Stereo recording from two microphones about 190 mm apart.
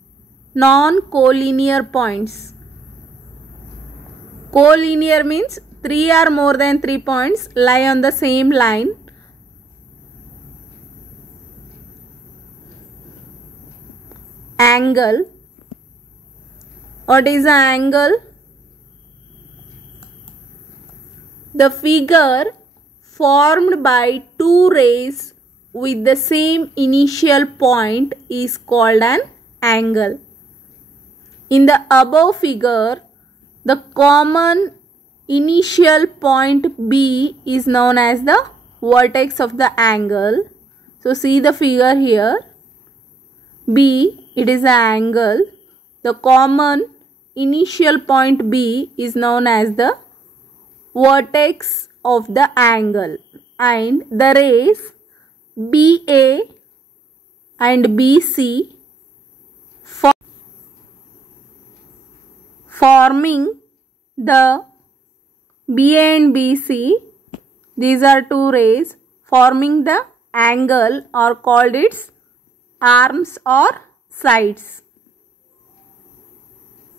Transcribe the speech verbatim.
Non-collinear points. Collinear means three or more than three points lie on the same line. Angle. What is the angle? The figure formed by two rays with the same initial point is called an angle. In the above figure, the common initial point B is known as the vertex of the angle. So see the figure here. B, it is an angle. The common initial point B is known as the vertex of the angle, and the rays B A and B C form forming the B A and B C, these are two rays forming the angle, are called its arms or sides.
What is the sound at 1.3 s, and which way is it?
Speech, centre (ahead or behind).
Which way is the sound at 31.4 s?
15° left (ahead or behind).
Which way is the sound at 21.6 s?
20° left (ahead or behind).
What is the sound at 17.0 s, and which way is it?
A woman's voice, 15° left (ahead or behind).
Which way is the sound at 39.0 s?
20° left (ahead or behind).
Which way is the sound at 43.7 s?
20° left (ahead or behind).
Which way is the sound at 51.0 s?
20° left (ahead or behind).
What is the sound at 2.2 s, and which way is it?
A woman's voice, 15° left (ahead or behind).